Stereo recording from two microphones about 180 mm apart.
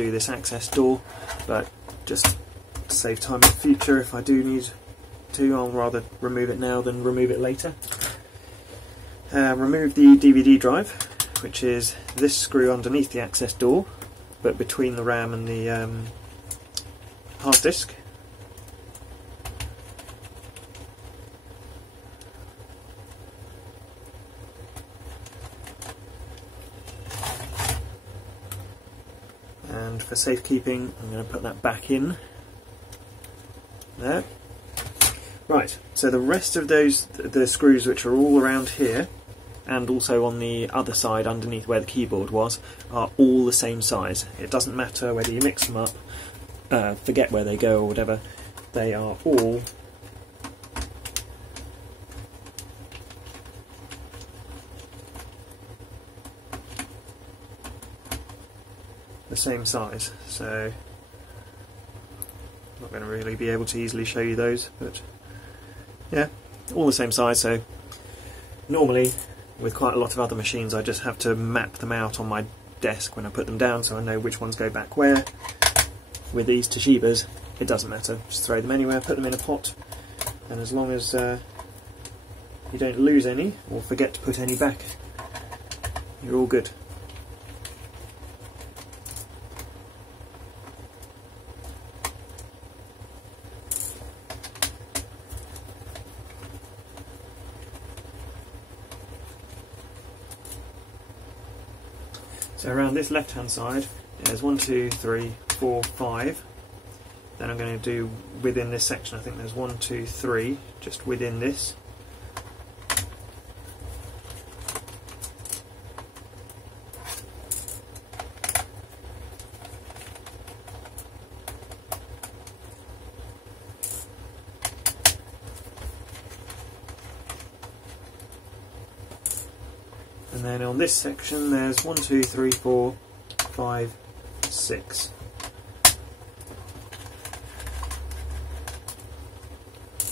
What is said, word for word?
do this access door, but just to save time in the future, if I do need to, I'll rather remove it now than remove it later. Uh, remove the D V D drive, which is this screw underneath the access door, but between the RAM and the um, hard disk. And for safekeeping, I'm going to put that back in there. Right, so the rest of those, the screws which are all around here, and also on the other side underneath where the keyboard was, are all the same size. It doesn't matter whether you mix them up, uh, forget where they go or whatever, they are all the same size. So I'm not going to really be able to easily show you those, but yeah, all the same size. So normally with quite a lot of other machines I just have to map them out on my desk when I put them down so I know which ones go back where. With these Toshibas it doesn't matter, just throw them anywhere, put them in a pot, and as long as uh, you don't lose any or forget to put any back, you're all good. So around this left hand side there's one, two, three, four, five. Then I'm going to do within this section, I think there's one, two, three, just within this. And then on this section there's one, two, three, four, five, six.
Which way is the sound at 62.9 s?
Centre (ahead or behind).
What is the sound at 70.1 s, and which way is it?
Speech, 10° left (ahead or behind).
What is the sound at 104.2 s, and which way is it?
Speech, 10° right (ahead or behind).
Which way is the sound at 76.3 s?
25° right (ahead or behind).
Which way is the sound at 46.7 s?
40° right (ahead or behind).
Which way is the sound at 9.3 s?
10° right (ahead or behind).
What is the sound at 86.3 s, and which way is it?
Speech, 15° right (ahead or behind).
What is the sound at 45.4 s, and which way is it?
Speech, 30° right (ahead or behind).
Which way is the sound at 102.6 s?
10° right (ahead or behind).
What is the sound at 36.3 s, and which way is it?
Speech, centre (ahead or behind).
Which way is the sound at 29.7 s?
20° left (ahead or behind).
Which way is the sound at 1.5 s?
15° left (ahead or behind).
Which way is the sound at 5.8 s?
Centre (ahead or behind).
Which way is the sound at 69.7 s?
25° left (ahead or behind).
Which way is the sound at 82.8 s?
25° right (ahead or behind).